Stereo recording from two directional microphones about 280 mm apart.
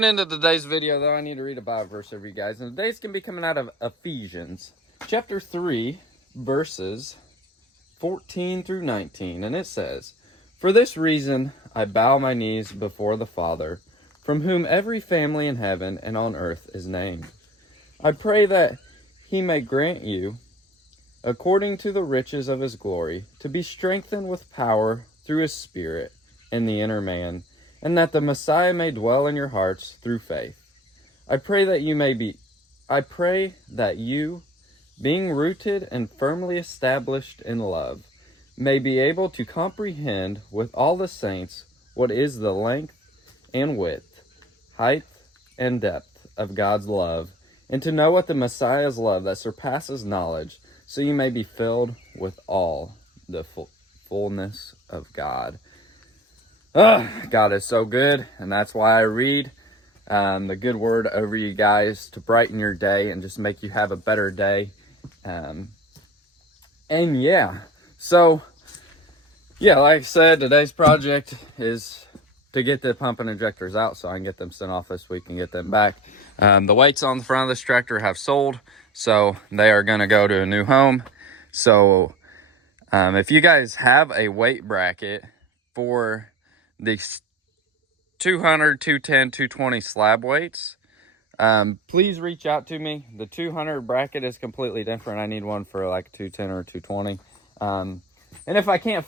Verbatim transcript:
Into today's video, though, I need to read a Bible verse over you guys, and today's going to be coming out of Ephesians chapter three, verses fourteen through nineteen, and it says, "For this reason I bow my knees before the Father, from whom every family in heaven and on earth is named. I pray that he may grant you, according to the riches of his glory, to be strengthened with power through his Spirit in the inner man, and that the Messiah may dwell in your hearts through faith. I pray that you may be, I pray that you, being rooted and firmly established in love, may be able to comprehend with all the saints what is the length and width, height and depth of God's love, and to know what the Messiah's love that surpasses knowledge, so you may be filled with all the full, fullness of God." Oh, God is so good, and that's why I read um, the good word over you guys to brighten your day and just make you have a better day. Um, and yeah, so, yeah, like I said, today's project is to get the pump and injectors out so I can get them sent off this week and get them back. Um, the weights on the front of this tractor have sold, so they are going to go to a new home. So um, if you guys have a weight bracket for the two hundred, two ten, two twenty slab weights, um, please reach out to me. The two hundred bracket is completely different. I need one for like two ten or two twenty. Um, and if I can't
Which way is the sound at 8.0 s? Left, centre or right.
Centre.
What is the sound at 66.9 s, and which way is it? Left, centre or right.
Speech, centre.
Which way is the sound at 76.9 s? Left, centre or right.
Centre.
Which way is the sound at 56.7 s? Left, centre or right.
Centre.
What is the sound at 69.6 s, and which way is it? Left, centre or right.
Speech, centre.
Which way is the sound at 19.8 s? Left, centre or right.
Centre.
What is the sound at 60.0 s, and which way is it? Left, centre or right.
Speech, centre.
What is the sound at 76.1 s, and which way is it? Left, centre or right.
Speech, left.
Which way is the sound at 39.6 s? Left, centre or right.
Centre.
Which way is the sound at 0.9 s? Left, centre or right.
Left.